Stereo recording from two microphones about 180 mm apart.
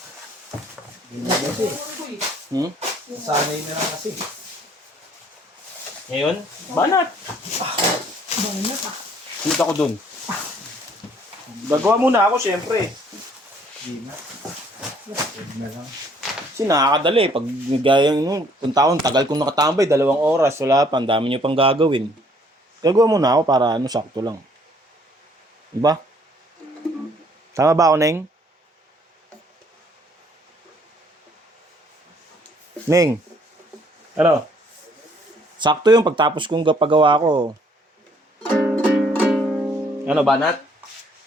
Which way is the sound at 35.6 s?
25° right (ahead or behind).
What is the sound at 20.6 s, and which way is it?
Speech, 20° right (ahead or behind).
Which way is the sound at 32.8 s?
15° right (ahead or behind).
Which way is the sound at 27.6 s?
15° right (ahead or behind).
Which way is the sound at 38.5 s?
5° left (ahead or behind).